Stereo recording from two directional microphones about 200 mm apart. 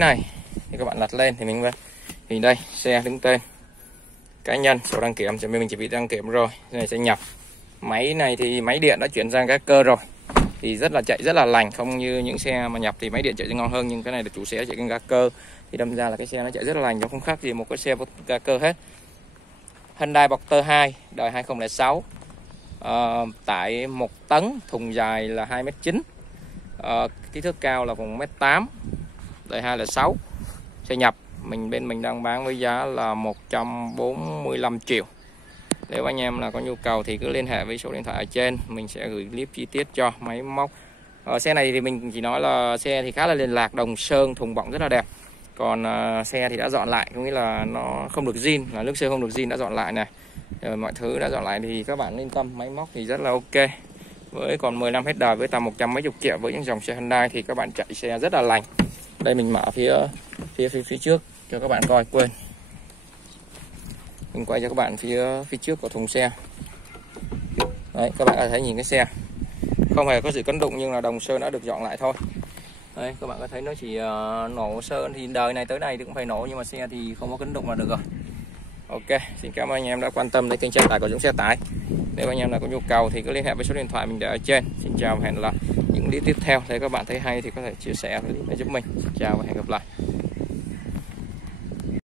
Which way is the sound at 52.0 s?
25° right (ahead or behind).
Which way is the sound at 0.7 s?
15° right (ahead or behind).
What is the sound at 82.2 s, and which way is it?
Speech, 5° right (ahead or behind).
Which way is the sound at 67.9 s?
20° right (ahead or behind).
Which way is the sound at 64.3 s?
15° right (ahead or behind).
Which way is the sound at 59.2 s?
30° right (ahead or behind).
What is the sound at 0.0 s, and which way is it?
Speech, 5° right (ahead or behind).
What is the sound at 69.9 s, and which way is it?
Speech, 5° right (ahead or behind).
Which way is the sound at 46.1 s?
10° right (ahead or behind).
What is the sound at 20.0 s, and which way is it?
Speech, centre (ahead or behind).